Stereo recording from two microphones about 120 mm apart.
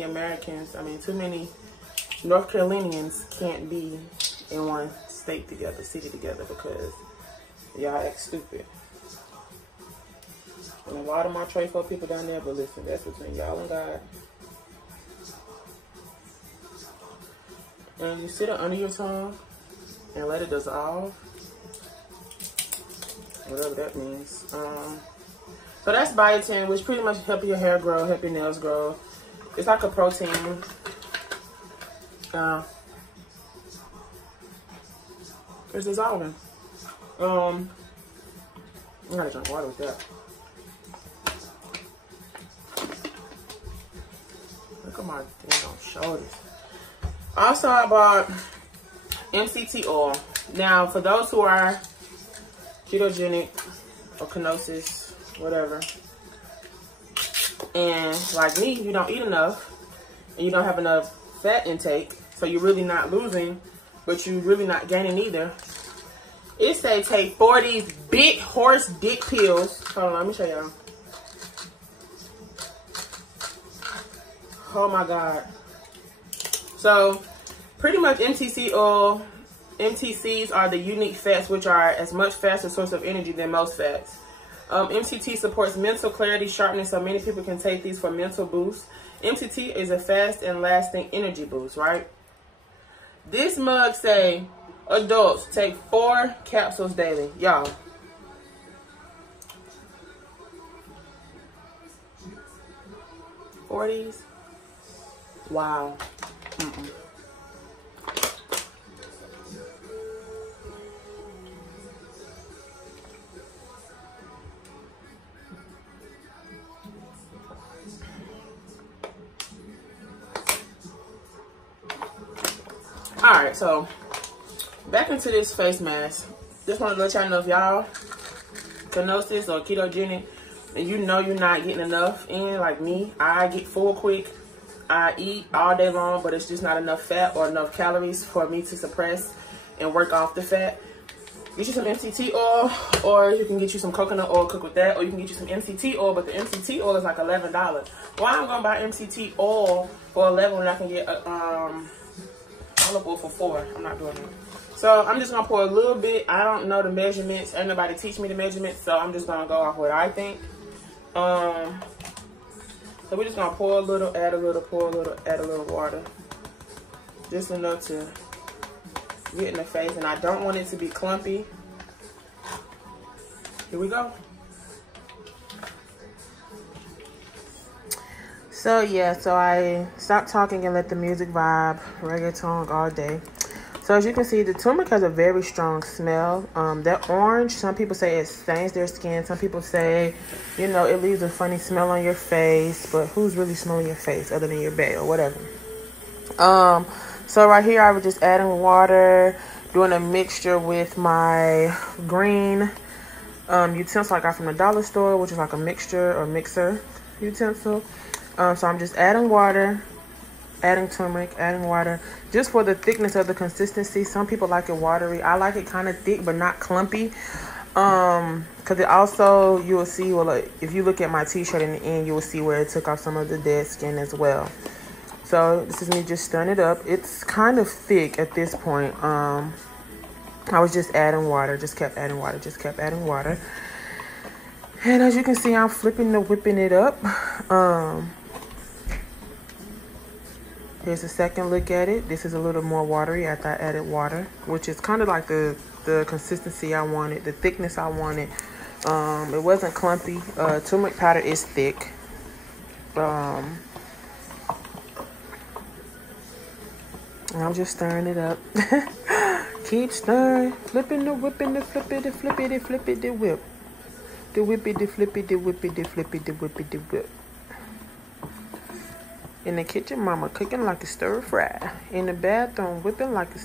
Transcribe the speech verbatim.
Americans, I mean, too many North Carolinians can't be in one state together, city together, because y'all act stupid. And a lot of my Trefo people down there, but listen, that's between y'all and God. And you sit it under your tongue and let it dissolve. Whatever that means. Um, so that's biotin, which pretty much help your hair grow, help your nails grow. It's like a protein. Uh, it's dissolving. Um, I gotta drink water with that. Look at my damn shoulders. Also, I bought M C T oil. Now, for those who are ketogenic or ketosis, whatever, and like me, you don't eat enough and you don't have enough fat intake, so you're really not losing, but you're really not gaining either. It say take four of these big horse dick pills. Hold on, let me show y'all. Oh my God. So pretty much M C C oil, M T Cs are the unique fats, which are as much faster source of energy than most fats. Um, M C T supports mental clarity, sharpness, so many people can take these for mental boost. M C T is a fast and lasting energy boost, right? This mug say adults take four capsules daily. Y'all. Four of these? Wow. Mm-mm. Alright, so back into this face mask. Just want to let y'all know, if y'all ketosis or ketogenic and you know you're not getting enough in, like me, I get full quick. I eat all day long, but it's just not enough fat or enough calories for me to suppress and work off the fat. Get you some M C T oil, or you can get you some coconut oil, cook with that, or you can get you some M C T oil, but the M C T oil is like eleven dollars. Why I'm going to buy M C T oil for eleven dollars when I can get a, um, olive oil for four? I'm not doing it. So I'm just going to pour a little bit. I don't know the measurements. Ain't nobody teach me the measurements, so I'm just going to go off what I think. Um... So we're just gonna pour a little, add a little, pour a little, add a little water. Just enough to get in the face. And I don't want it to be clumpy. Here we go. So yeah, so I stopped talking and let the music vibe, reggaeton all day. So as you can see, the turmeric has a very strong smell. Um, that orange, some people say it stains their skin. Some people say, you know, it leaves a funny smell on your face. But who's really smelling your face other than your bae or whatever? Um, so right here, I was just adding water, doing a mixture with my green um, utensil I got from the dollar store, which is like a mixture or mixer utensil. Um, so I'm just adding water. Adding turmeric, adding water, just for the thickness of the consistency. Some people like it watery. I like it kind of thick, but not clumpy. Um, because it also, you will see, well, if you look at my t-shirt in the end, you will see where it took off some of the dead skin as well. So this is me just stirring it up. It's kind of thick at this point. Um, I was just adding water, just kept adding water, just kept adding water. And as you can see, I'm flipping the whipping it up. Um, Here's a second look at it. This is a little more watery after I added water, which is kind of like the, the consistency I wanted, the thickness I wanted. Um, it wasn't clumpy. Uh, turmeric powder is thick. Um, I'm just stirring it up. Keep stirring, flipping the whipping the flip it, the flip it, the flip it, the whip. The whip it, the flip it, the whip it, the flip it, the whip it, the whip. In the kitchen, mama cooking like a stir fry. In the bathroom, whipping like a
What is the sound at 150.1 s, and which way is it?
Speech, 15° right (ahead or behind).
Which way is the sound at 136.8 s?
20° right (ahead or behind).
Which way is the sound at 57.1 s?
20° right (ahead or behind).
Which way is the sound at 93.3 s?
20° right (ahead or behind).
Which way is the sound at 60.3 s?
35° right (ahead or behind).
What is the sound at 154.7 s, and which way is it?
A man's voice, 25° right (ahead or behind).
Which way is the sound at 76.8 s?
30° right (ahead or behind).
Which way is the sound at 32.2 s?
35° right (ahead or behind).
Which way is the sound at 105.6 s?
25° right (ahead or behind).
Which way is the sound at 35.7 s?
20° right (ahead or behind).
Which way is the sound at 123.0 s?
25° right (ahead or behind).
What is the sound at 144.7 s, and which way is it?
A man's voice, 10° right (ahead or behind).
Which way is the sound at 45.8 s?
25° right (ahead or behind).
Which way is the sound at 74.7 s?
30° right (ahead or behind).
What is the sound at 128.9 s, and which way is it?
Speech, 20° right (ahead or behind).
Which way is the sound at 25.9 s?
30° right (ahead or behind).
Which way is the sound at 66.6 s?
30° right (ahead or behind).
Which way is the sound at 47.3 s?
30° right (ahead or behind).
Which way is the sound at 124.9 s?
40° right (ahead or behind).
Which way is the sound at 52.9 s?
30° right (ahead or behind).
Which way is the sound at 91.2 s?
25° right (ahead or behind).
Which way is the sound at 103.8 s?
20° right (ahead or behind).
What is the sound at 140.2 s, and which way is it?
A man's voice, 25° right (ahead or behind).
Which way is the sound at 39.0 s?
35° right (ahead or behind).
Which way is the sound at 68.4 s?
15° right (ahead or behind).